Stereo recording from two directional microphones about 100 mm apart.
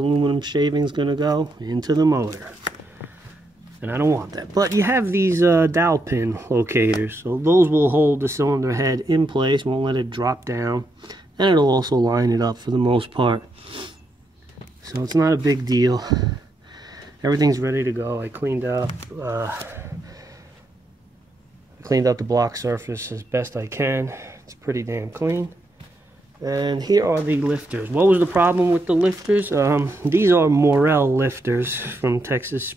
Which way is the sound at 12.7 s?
60° right (ahead or behind).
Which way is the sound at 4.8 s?
25° right (ahead or behind).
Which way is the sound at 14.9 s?
35° right (ahead or behind).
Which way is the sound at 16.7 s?
40° right (ahead or behind).